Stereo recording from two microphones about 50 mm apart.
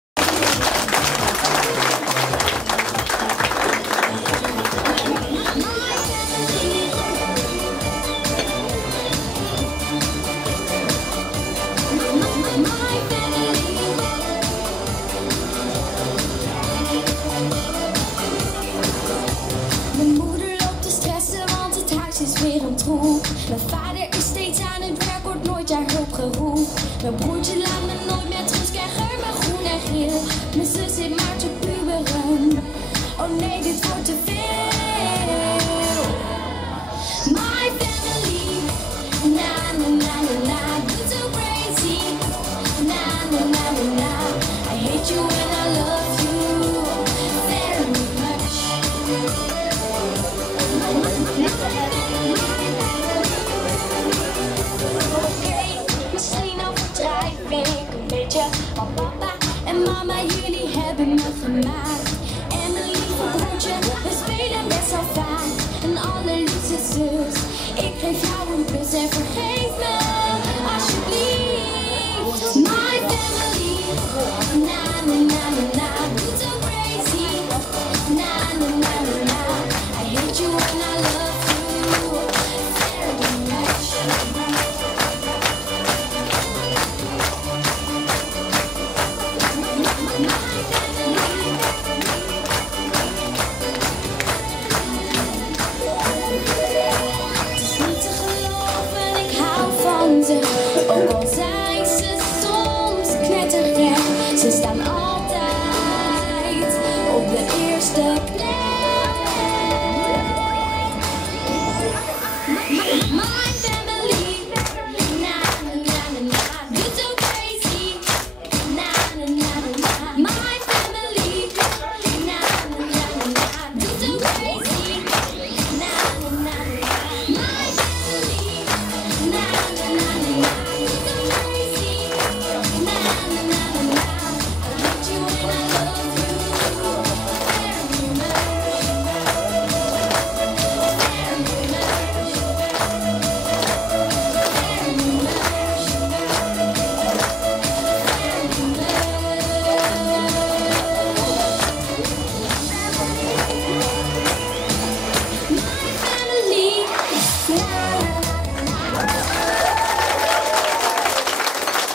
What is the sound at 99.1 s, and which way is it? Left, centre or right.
Music, centre.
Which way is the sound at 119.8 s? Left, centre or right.
Centre.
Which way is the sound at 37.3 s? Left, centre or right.
Centre.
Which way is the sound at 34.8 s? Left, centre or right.
Centre.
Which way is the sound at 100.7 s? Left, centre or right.
Centre.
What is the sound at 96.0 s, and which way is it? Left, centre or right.
Music, centre.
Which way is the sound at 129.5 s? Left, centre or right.
Centre.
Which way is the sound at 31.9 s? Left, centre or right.
Centre.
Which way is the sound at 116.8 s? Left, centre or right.
Centre.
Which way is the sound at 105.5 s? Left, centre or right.
Centre.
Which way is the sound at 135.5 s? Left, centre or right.
Centre.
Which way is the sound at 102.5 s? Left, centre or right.
Centre.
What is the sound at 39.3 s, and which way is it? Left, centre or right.
Music, centre.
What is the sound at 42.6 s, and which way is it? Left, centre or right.
Music, centre.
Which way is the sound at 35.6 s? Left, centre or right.
Centre.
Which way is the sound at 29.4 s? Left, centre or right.
Centre.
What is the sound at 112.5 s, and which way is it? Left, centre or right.
Music, centre.